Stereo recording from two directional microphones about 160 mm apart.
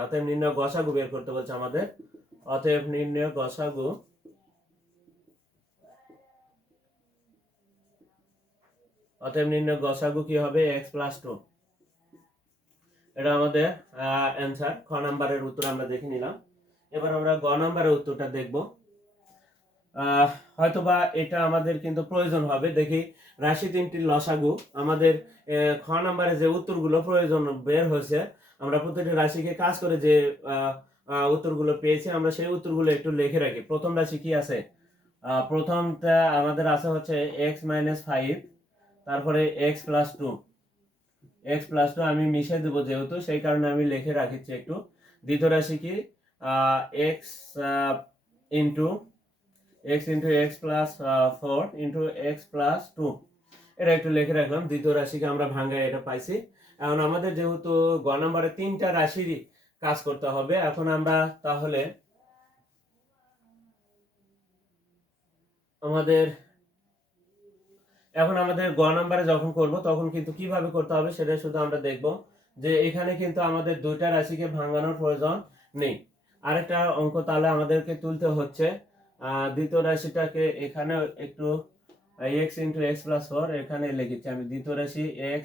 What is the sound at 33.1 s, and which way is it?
Speech, 5° right (ahead or behind).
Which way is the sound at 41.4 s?
5° left (ahead or behind).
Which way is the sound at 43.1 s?
5° left (ahead or behind).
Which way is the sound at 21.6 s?
Centre (ahead or behind).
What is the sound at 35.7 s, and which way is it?
Speech, centre (ahead or behind).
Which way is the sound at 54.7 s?
10° right (ahead or behind).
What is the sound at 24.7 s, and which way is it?
Speech, 15° right (ahead or behind).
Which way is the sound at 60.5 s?
20° right (ahead or behind).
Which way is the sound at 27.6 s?
10° right (ahead or behind).